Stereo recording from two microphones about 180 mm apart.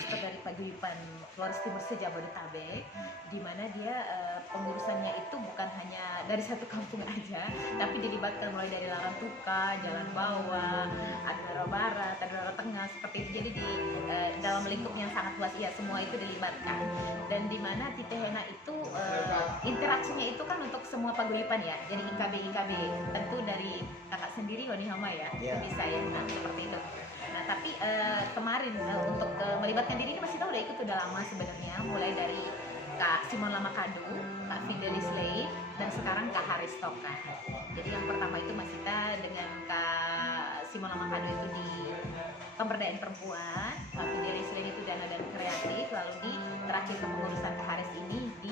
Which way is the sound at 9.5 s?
15° left (ahead or behind).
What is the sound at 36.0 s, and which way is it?
Music, 15° left (ahead or behind).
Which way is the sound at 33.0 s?
15° left (ahead or behind).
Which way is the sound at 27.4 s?
15° left (ahead or behind).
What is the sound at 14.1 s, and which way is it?
Music, 15° left (ahead or behind).